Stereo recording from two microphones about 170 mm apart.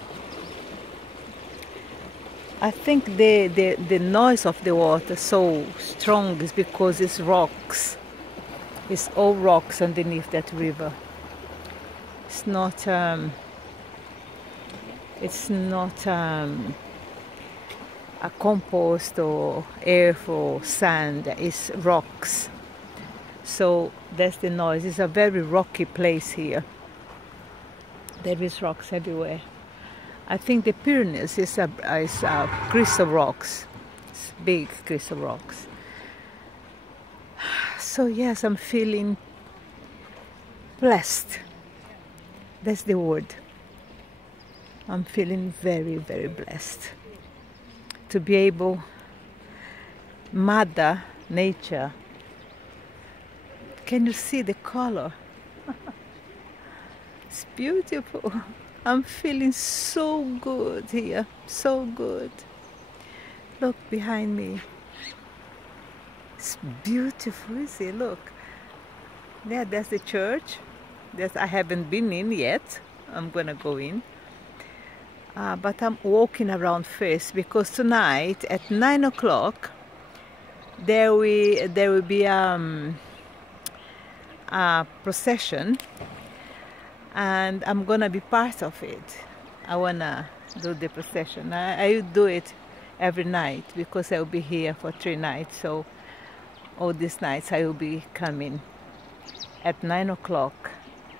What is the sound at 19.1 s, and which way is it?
Speech, 5° right (ahead or behind).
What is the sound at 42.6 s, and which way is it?
A woman's voice, 20° right (ahead or behind).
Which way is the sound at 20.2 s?
5° right (ahead or behind).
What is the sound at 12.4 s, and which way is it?
Speech, 35° right (ahead or behind).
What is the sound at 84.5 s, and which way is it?
Speech, 5° right (ahead or behind).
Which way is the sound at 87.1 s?
Centre (ahead or behind).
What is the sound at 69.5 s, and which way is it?
Speech, 10° right (ahead or behind).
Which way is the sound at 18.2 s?
25° right (ahead or behind).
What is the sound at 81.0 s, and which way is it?
Speech, centre (ahead or behind).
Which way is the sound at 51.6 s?
15° right (ahead or behind).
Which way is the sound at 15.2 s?
35° right (ahead or behind).